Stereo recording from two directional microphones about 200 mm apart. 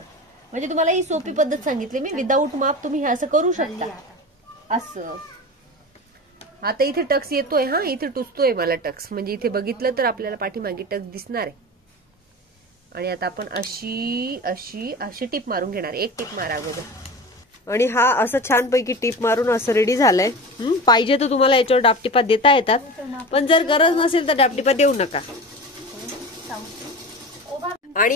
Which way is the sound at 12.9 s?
50° right (ahead or behind).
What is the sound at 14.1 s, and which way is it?
Speech, 50° right (ahead or behind).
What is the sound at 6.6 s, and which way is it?
A woman's voice, 50° right (ahead or behind).